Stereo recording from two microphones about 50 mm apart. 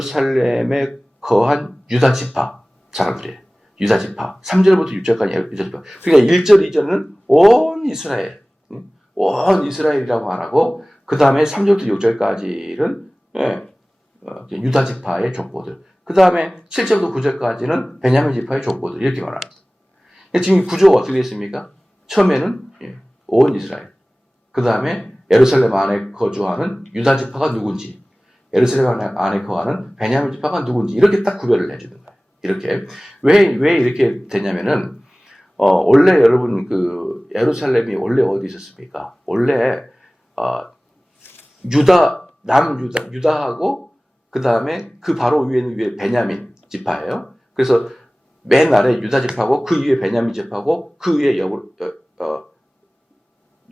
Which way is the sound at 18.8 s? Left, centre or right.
Centre.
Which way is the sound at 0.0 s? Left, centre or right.
Centre.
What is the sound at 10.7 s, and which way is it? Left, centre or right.
Speech, centre.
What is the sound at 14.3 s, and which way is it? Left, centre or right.
Speech, centre.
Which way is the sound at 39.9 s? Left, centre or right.
Centre.